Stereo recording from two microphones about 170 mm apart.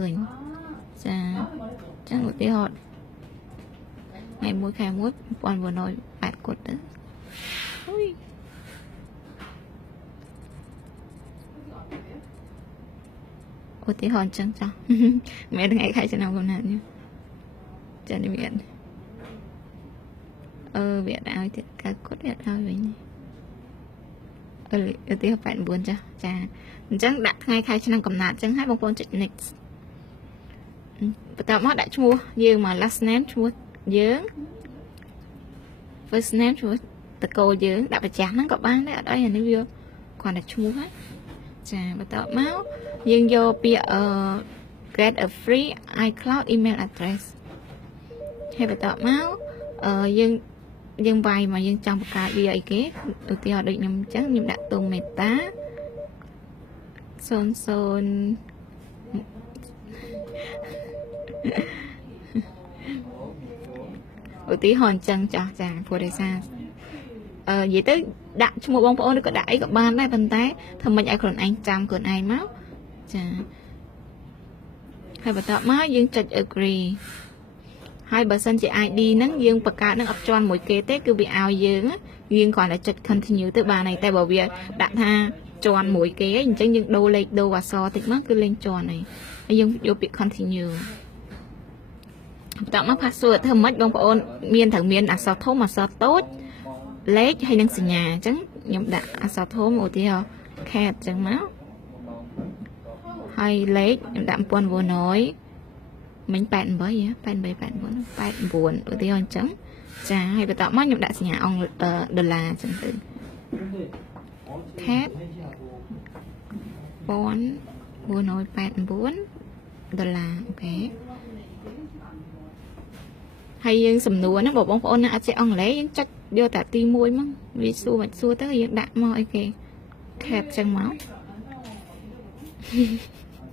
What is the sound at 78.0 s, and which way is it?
A woman's voice, centre (ahead or behind).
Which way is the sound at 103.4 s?
Centre (ahead or behind).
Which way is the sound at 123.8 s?
Centre (ahead or behind).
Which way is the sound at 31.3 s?
Centre (ahead or behind).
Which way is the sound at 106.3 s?
Centre (ahead or behind).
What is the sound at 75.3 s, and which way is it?
A woman's voice, centre (ahead or behind).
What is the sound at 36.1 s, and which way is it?
A woman's voice, centre (ahead or behind).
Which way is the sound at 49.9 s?
45° left (ahead or behind).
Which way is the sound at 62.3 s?
Centre (ahead or behind).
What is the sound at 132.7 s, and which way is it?
Speech, centre (ahead or behind).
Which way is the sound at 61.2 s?
Centre (ahead or behind).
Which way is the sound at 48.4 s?
Centre (ahead or behind).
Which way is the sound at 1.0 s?
Centre (ahead or behind).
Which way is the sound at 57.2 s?
Centre (ahead or behind).